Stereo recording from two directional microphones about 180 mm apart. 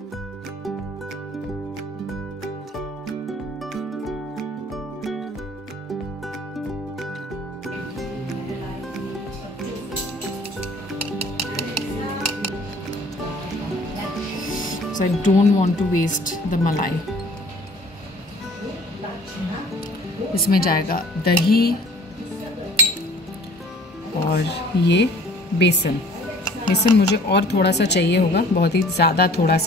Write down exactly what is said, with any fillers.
So I don't want to waste the malai. इसमें जाएगा दही और ये बेसन। बेसन मुझे और थोड़ा सा चाहिए होगा, बहुत ही ज़्यादा थोड़ा सा।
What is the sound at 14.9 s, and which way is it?
Speech, 45° left (ahead or behind).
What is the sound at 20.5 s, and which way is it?
Speech, 55° left (ahead or behind).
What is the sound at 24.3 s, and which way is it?
Speech, 70° left (ahead or behind).